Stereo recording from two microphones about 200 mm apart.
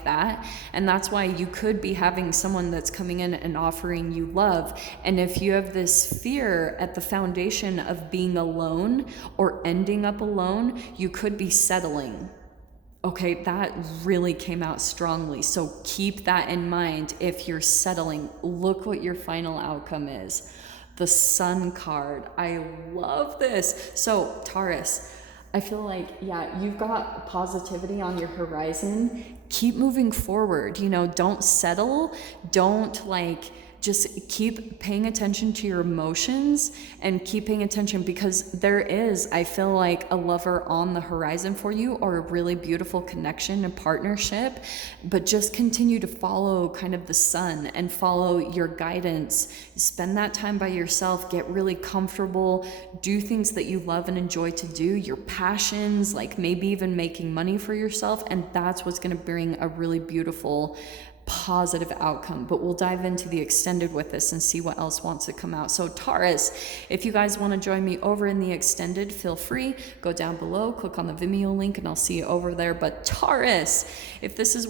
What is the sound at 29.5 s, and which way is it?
A woman's voice, 55° right (ahead or behind).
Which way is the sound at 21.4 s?
55° right (ahead or behind).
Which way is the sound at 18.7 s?
35° right (ahead or behind).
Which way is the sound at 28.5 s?
25° right (ahead or behind).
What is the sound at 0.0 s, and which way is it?
A woman's voice, 55° right (ahead or behind).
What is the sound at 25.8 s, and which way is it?
A woman's voice, 25° right (ahead or behind).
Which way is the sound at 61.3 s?
45° right (ahead or behind).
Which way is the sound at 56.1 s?
50° right (ahead or behind).